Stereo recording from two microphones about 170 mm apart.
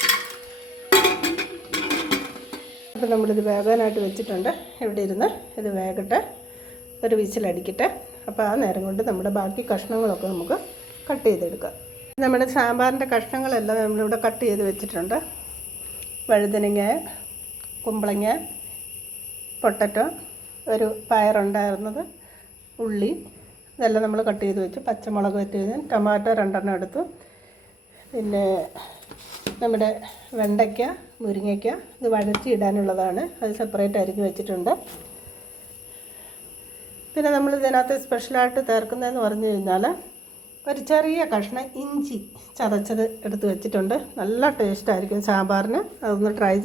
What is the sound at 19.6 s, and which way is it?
A woman's voice, 15° left (ahead or behind).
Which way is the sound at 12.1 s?
Centre (ahead or behind).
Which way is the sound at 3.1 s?
10° left (ahead or behind).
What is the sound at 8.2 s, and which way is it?
A woman's voice, 15° left (ahead or behind).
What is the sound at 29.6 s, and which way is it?
A woman's voice, 5° left (ahead or behind).